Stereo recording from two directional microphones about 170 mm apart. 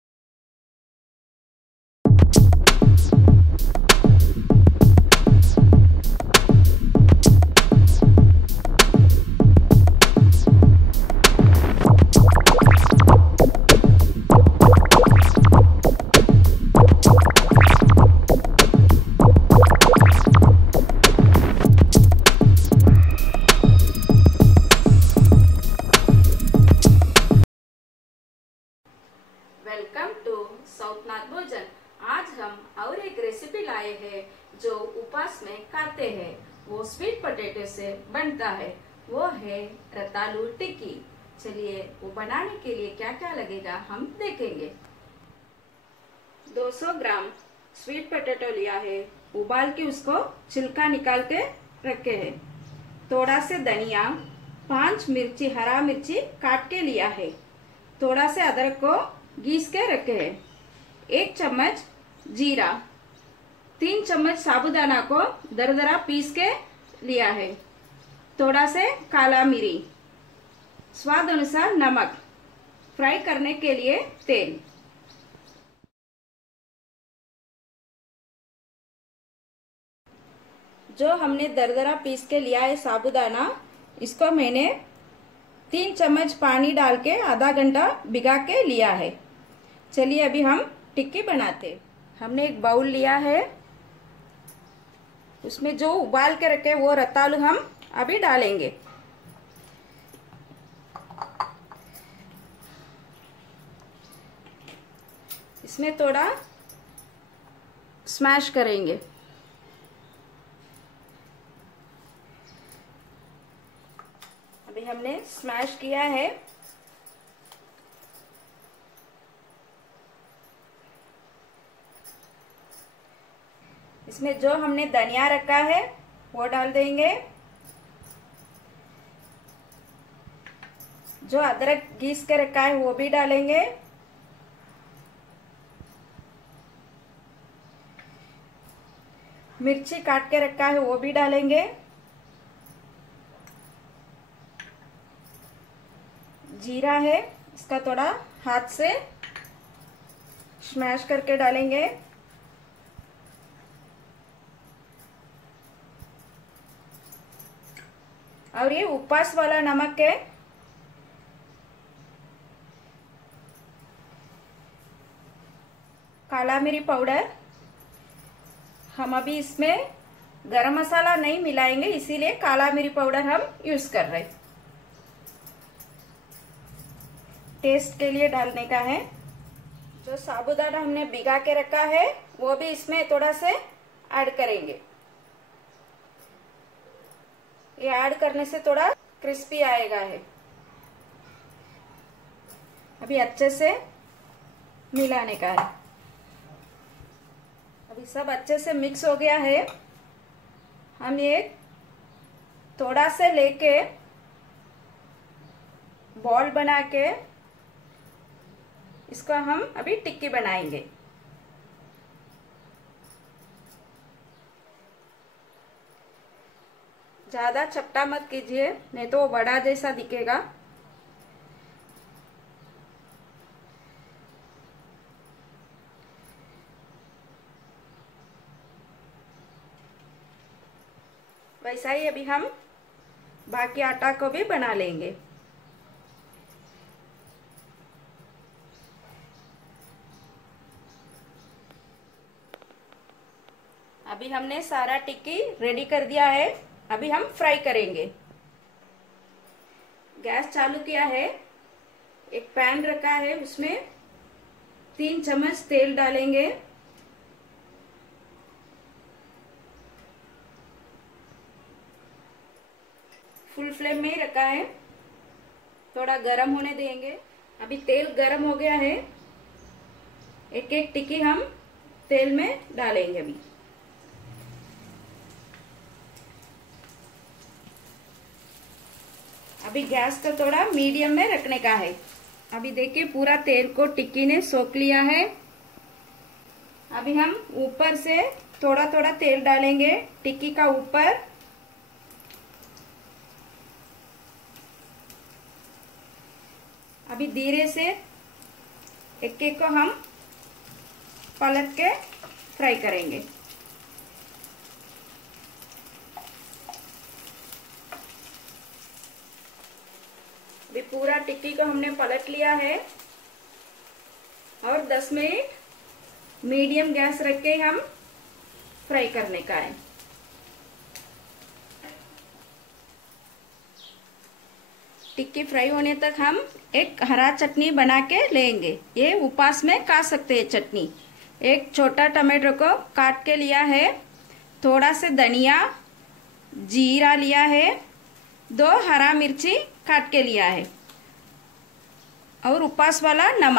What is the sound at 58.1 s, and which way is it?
A woman's voice, 45° right (ahead or behind).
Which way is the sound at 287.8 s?
75° right (ahead or behind).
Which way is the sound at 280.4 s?
55° left (ahead or behind).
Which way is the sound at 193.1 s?
25° right (ahead or behind).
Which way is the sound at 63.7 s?
50° right (ahead or behind).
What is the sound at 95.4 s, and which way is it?
A woman's voice, 25° left (ahead or behind).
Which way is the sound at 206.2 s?
10° left (ahead or behind).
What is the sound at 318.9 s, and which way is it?
A woman's voice, 55° right (ahead or behind).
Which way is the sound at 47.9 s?
50° right (ahead or behind).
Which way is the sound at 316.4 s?
55° right (ahead or behind).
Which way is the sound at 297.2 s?
60° right (ahead or behind).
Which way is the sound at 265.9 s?
50° right (ahead or behind).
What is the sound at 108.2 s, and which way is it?
A woman's voice, 25° left (ahead or behind).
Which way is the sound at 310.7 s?
55° right (ahead or behind).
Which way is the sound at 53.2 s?
50° right (ahead or behind).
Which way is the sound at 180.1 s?
15° right (ahead or behind).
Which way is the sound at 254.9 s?
60° right (ahead or behind).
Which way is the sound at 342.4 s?
50° left (ahead or behind).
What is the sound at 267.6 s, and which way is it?
A woman's voice, 60° left (ahead or behind).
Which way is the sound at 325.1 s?
55° left (ahead or behind).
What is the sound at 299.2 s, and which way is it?
A woman's voice, 65° right (ahead or behind).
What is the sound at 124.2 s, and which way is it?
A woman's voice, 15° left (ahead or behind).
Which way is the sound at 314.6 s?
60° right (ahead or behind).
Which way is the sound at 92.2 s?
20° left (ahead or behind).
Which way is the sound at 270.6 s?
65° left (ahead or behind).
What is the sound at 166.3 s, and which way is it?
A woman's voice, centre (ahead or behind).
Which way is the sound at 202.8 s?
10° left (ahead or behind).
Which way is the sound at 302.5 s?
50° right (ahead or behind).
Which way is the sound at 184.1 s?
15° right (ahead or behind).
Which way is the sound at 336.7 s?
50° left (ahead or behind).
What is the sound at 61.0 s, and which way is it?
A woman's voice, 45° right (ahead or behind).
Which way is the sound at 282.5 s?
65° right (ahead or behind).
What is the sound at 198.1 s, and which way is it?
A woman's voice, 15° left (ahead or behind).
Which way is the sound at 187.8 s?
15° right (ahead or behind).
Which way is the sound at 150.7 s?
10° left (ahead or behind).